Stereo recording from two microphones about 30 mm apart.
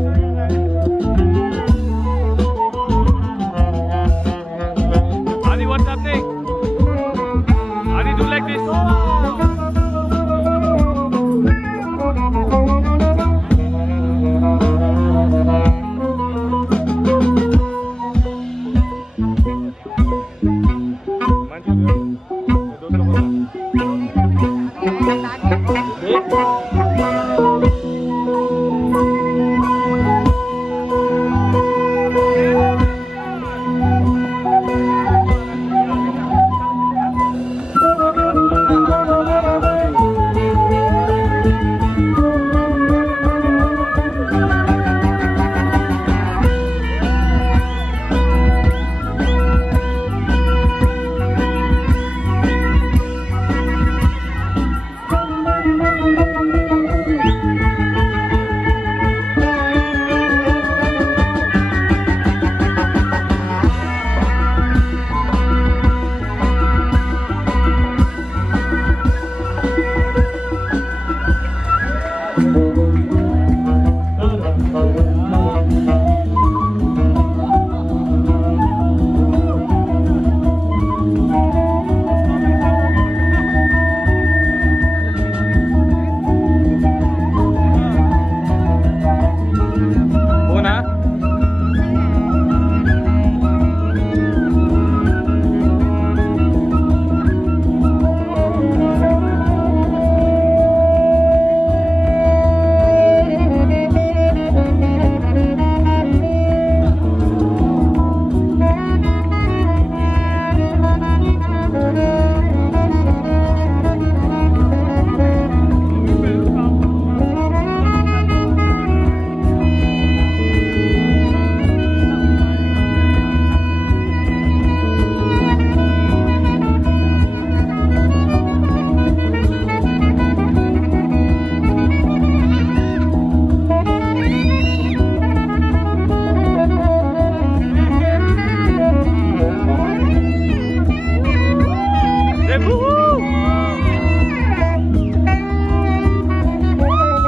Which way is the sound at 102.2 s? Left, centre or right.
Right.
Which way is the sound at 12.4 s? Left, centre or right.
Left.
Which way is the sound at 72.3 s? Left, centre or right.
Right.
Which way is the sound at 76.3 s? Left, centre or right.
Right.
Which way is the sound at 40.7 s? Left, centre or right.
Right.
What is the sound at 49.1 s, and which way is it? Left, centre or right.
Music, right.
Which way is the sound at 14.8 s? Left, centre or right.
Left.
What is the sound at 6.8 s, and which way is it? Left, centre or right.
Music, left.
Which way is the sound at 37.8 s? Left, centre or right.
Right.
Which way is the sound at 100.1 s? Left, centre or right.
Right.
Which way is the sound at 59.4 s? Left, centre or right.
Right.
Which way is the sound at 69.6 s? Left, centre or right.
Right.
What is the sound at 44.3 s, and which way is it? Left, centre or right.
Music, right.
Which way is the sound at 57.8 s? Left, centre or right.
Right.